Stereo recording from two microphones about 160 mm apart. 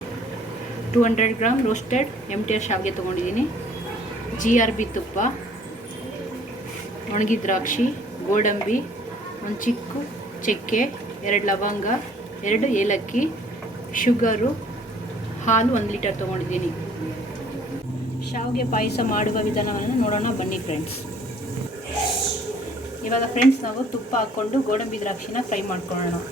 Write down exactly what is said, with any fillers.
Two hundred gram roasted M T R ಶಾವಿಗೆ ತೊಗೊಂಡಿದ್ದೀನಿ, G R B ತುಪ್ಪ, ಒಣಗಿ ದ್ರಾಕ್ಷಿ, ಗೋಡಂಬಿ, ಒಂದು ಚಿಕ್ಕ ಚಕ್ಕೆ, ಎರಡು ಲವಂಗ, ಎರಡು ಏಲಕ್ಕಿ, ಶುಗರು, ಹಾಲು ಒಂದು ಲೀಟರ್ ತೊಗೊಂಡಿದ್ದೀನಿ. ಶಾವಿಗೆ ಪಾಯಸ ಮಾಡುವ ವಿಧಾನವನ್ನು ನೋಡೋಣ ಬನ್ನಿ ಫ್ರೆಂಡ್ಸ್. ಇವಾಗ ಫ್ರೆಂಡ್ಸ್ ನಾವು ತುಪ್ಪ ಹಾಕ್ಕೊಂಡು ಗೋಡಂಬಿ ದ್ರಾಕ್ಷಿನ ಫ್ರೈ ಮಾಡ್ಕೊಳ್ಳೋಣ.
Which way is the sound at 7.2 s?
55° left (ahead or behind).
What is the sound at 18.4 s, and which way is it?
A woman's voice, 60° left (ahead or behind).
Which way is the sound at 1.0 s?
50° left (ahead or behind).